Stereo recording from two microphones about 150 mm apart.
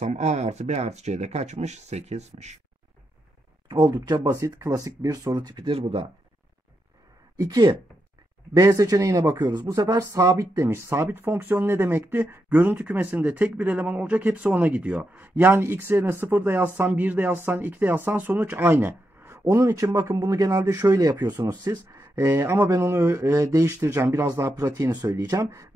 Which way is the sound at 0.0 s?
50° right (ahead or behind).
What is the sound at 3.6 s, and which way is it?
Speech, 30° right (ahead or behind).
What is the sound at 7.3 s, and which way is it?
Speech, 25° right (ahead or behind).